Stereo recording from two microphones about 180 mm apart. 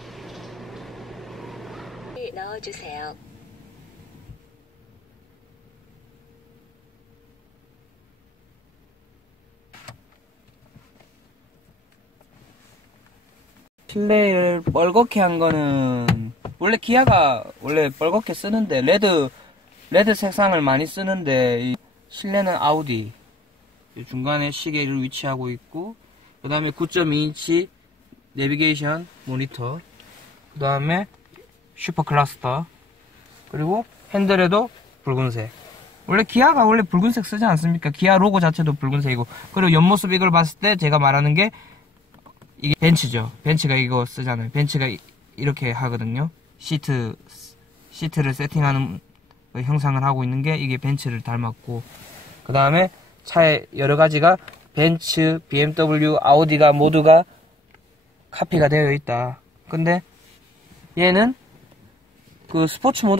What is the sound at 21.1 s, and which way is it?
Speech, 25° right (ahead or behind).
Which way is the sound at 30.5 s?
20° right (ahead or behind).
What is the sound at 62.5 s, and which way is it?
Speech, 30° right (ahead or behind).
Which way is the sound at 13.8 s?
30° right (ahead or behind).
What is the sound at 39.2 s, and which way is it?
Speech, 15° right (ahead or behind).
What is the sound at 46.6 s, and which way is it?
Speech, centre (ahead or behind).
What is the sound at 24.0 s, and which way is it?
Speech, 30° right (ahead or behind).